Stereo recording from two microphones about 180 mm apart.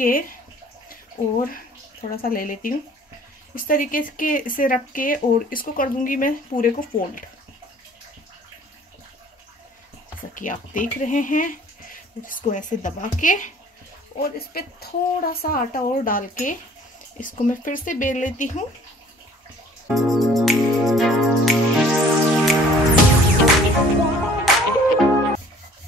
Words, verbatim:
के और थोड़ा सा ले लेती हूँ, इस तरीके के से रख के और इसको कर दूंगी मैं पूरे को फोल्ड, जैसा कि आप देख रहे हैं। इसको ऐसे दबा के और इस पे थोड़ा सा आटा और डाल के इसको मैं फिर से बेल लेती हूँ।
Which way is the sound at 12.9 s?
45° left (ahead or behind).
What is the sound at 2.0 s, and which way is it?
Speech, 55° left (ahead or behind).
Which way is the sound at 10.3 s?
45° left (ahead or behind).